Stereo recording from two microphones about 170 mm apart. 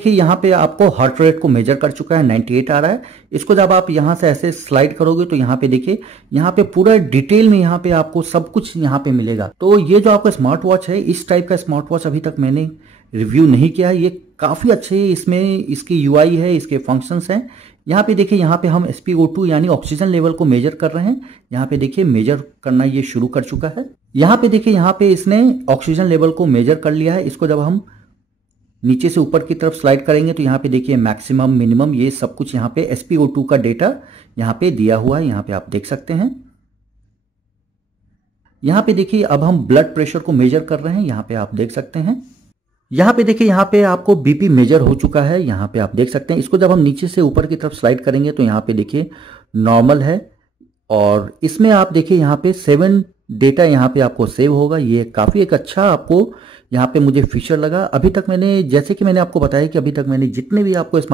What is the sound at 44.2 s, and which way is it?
Speech, 15° right (ahead or behind).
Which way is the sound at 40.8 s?
35° right (ahead or behind).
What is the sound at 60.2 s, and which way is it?
Speech, 15° right (ahead or behind).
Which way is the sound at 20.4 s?
35° right (ahead or behind).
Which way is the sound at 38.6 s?
35° right (ahead or behind).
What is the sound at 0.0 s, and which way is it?
Speech, 40° right (ahead or behind).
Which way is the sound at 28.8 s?
40° right (ahead or behind).